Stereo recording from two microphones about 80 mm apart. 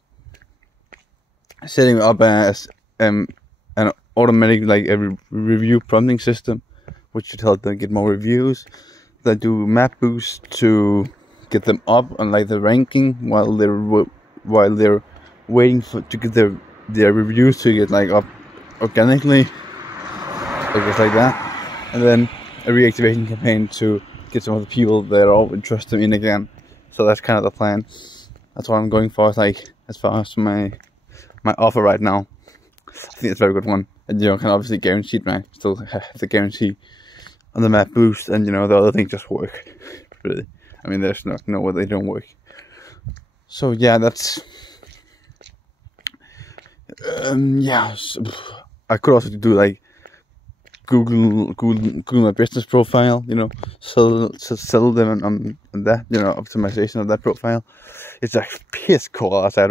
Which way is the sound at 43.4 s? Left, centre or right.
Left.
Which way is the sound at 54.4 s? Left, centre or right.
Left.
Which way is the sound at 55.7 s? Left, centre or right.
Left.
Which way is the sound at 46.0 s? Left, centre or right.
Left.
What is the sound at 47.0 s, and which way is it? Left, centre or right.
Speech, left.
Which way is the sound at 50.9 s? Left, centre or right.
Left.